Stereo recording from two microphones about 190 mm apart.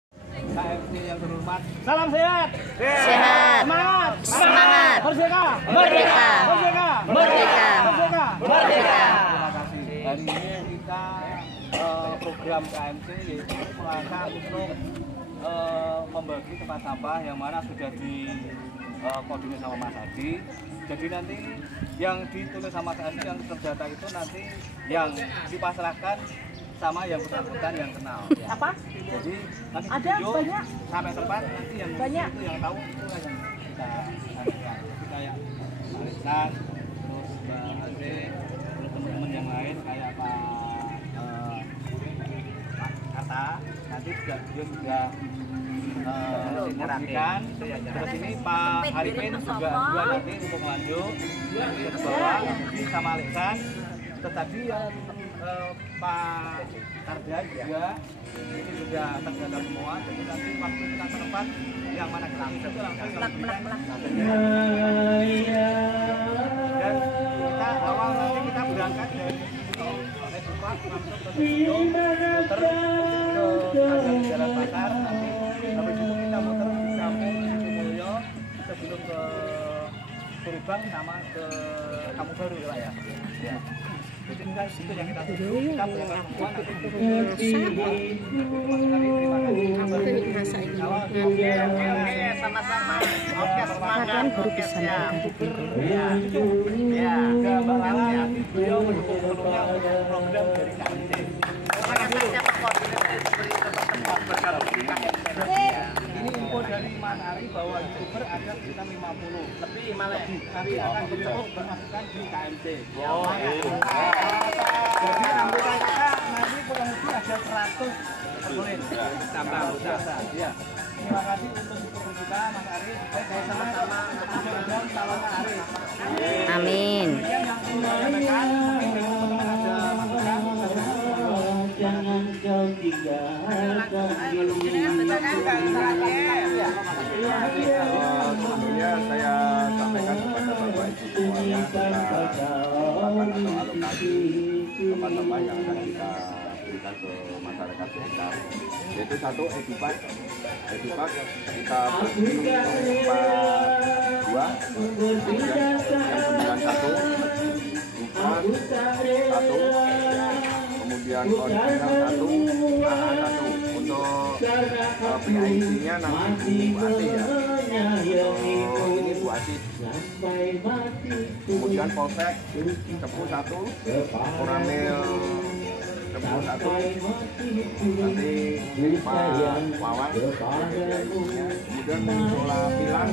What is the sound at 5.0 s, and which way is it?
Speech, 20° left (ahead or behind).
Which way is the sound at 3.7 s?
15° left (ahead or behind).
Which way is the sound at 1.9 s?
15° left (ahead or behind).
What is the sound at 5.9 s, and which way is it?
Speech, 5° left (ahead or behind).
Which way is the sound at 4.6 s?
Centre (ahead or behind).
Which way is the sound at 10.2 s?
10° right (ahead or behind).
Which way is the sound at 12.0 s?
15° left (ahead or behind).